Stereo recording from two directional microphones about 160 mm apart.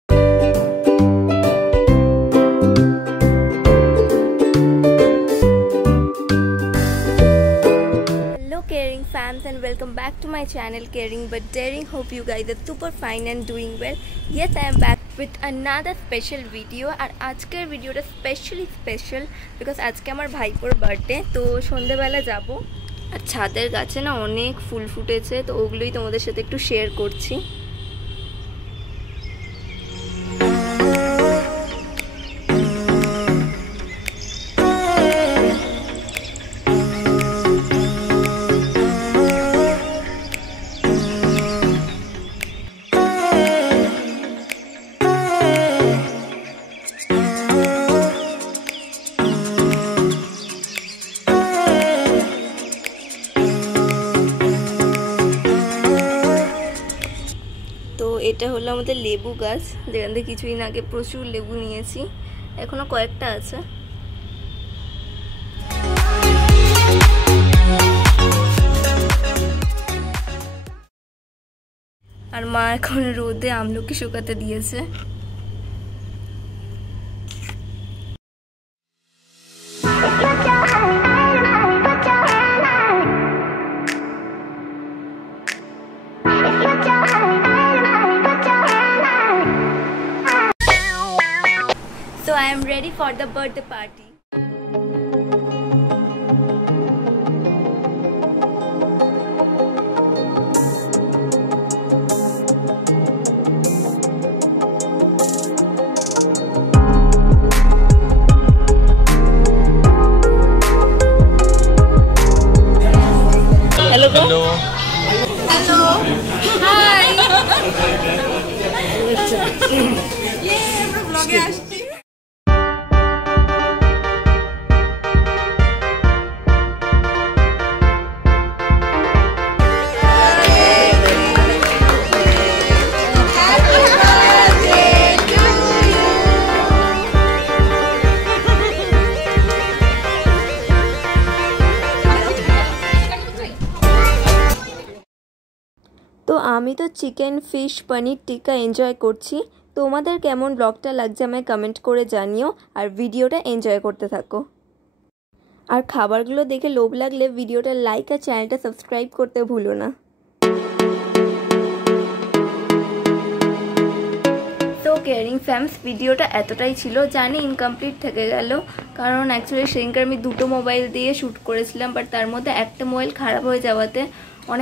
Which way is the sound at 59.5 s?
15° right (ahead or behind).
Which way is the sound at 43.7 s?
Centre (ahead or behind).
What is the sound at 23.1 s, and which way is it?
Speech, centre (ahead or behind).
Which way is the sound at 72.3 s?
Centre (ahead or behind).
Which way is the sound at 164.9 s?
10° left (ahead or behind).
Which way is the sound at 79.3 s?
Centre (ahead or behind).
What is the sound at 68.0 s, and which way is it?
Music, centre (ahead or behind).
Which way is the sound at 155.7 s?
30° right (ahead or behind).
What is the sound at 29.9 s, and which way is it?
Music, centre (ahead or behind).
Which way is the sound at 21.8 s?
15° right (ahead or behind).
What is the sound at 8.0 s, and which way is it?
Speech, 10° right (ahead or behind).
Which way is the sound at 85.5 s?
Centre (ahead or behind).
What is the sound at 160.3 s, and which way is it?
Music, centre (ahead or behind).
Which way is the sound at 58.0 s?
5° right (ahead or behind).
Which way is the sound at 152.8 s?
20° right (ahead or behind).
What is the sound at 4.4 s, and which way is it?
Music, 5° left (ahead or behind).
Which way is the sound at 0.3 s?
5° left (ahead or behind).